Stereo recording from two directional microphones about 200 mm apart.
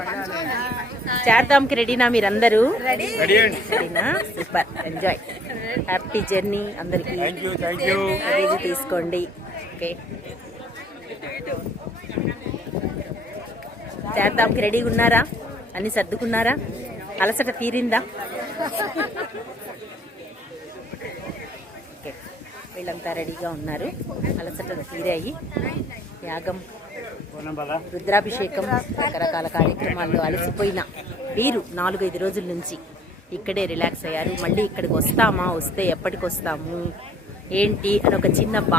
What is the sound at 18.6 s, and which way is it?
Speech, 10° right (ahead or behind).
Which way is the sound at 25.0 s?
10° left (ahead or behind).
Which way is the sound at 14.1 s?
10° left (ahead or behind).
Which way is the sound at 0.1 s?
15° left (ahead or behind).